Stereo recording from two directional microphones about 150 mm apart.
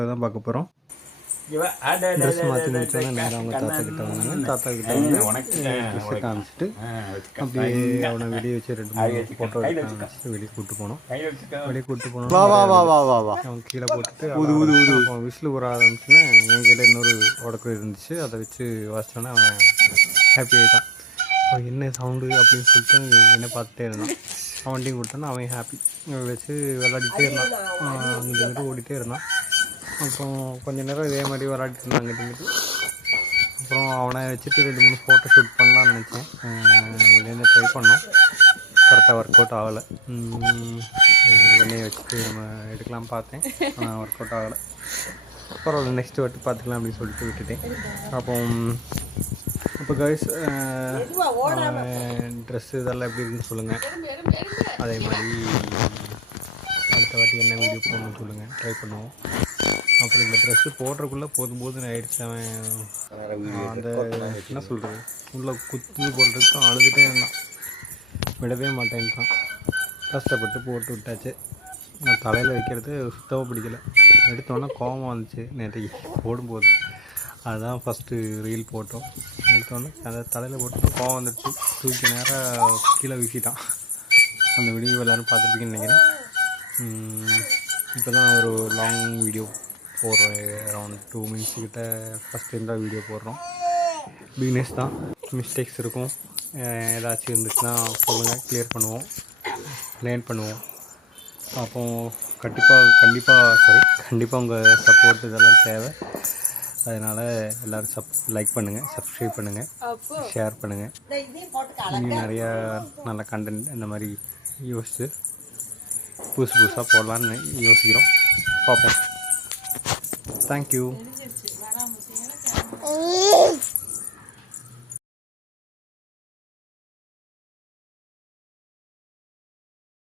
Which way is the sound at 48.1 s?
Centre (ahead or behind).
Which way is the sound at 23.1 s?
55° right (ahead or behind).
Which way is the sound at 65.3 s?
Centre (ahead or behind).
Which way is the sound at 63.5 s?
Centre (ahead or behind).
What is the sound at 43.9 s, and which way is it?
Speech, centre (ahead or behind).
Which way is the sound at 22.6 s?
70° right (ahead or behind).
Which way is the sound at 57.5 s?
Centre (ahead or behind).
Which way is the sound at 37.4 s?
20° right (ahead or behind).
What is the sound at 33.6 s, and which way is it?
Speech, centre (ahead or behind).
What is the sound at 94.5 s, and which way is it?
Speech, centre (ahead or behind).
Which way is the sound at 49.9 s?
Centre (ahead or behind).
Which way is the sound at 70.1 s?
Centre (ahead or behind).